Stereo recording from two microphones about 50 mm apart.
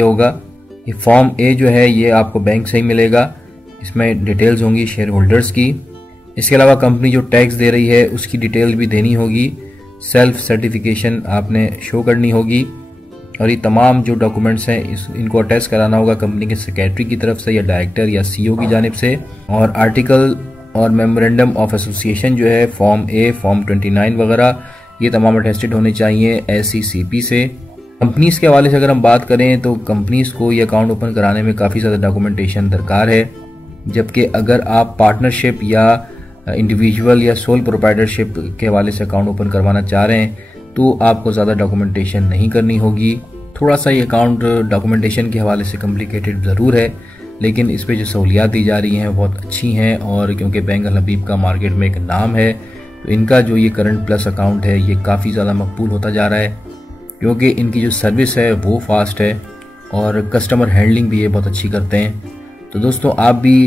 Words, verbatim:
होगा। ये फॉर्म ए जो है ये आपको बैंक से ही मिलेगा, इसमें डिटेल्स होंगी शेयर होल्डर्स की। इसके अलावा कंपनी जो टैक्स दे रही है उसकी डिटेल भी देनी होगी, सेल्फ सर्टिफिकेशन आपने शो करनी होगी और ये तमाम जो डॉक्यूमेंट्स हैं इस इनको अटैच कराना होगा कंपनी के सेक्रेटरी की तरफ से या डायरेक्टर या सीईओ की जानिब से। और आर्टिकल और मेमोरेंडम ऑफ एसोसिएशन जो है फॉर्म ए, फॉर्म उनतीस वगैरह ये तमाम अटेस्टेड होने चाहिए एससीसीपी से। कंपनीज के हवाले से अगर हम बात करें तो कंपनीज को ये अकाउंट ओपन कराने में काफ़ी ज़्यादा डॉक्यूमेंटेशन दरकार है, जबकि अगर आप पार्टनरशिप या इंडिविजुअल या सोल प्रोप्राइटरशिप के हवाले से अकाउंट ओपन करवाना चाह रहे हैं तो आपको ज़्यादा डॉक्यूमेंटेशन नहीं करनी होगी। थोड़ा सा ये अकाउंट डॉक्यूमेंटेशन के हवाले से कॉम्प्लिकेटेड ज़रूर है, लेकिन इस पे जो सहूलियात दी जा रही हैं बहुत अच्छी हैं और क्योंकि बैंक अल हबीब का मार्केट में एक नाम है तो इनका जो ये करंट प्लस अकाउंट है ये काफ़ी ज़्यादा मकबूल होता जा रहा है, क्योंकि इनकी जो सर्विस है वो फास्ट है और कस्टमर हैंडलिंग भी ये बहुत अच्छी करते हैं। तो दोस्तों आप भी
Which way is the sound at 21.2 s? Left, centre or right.
Left.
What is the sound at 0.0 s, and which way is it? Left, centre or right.
Speech, left.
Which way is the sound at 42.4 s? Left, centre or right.
Left.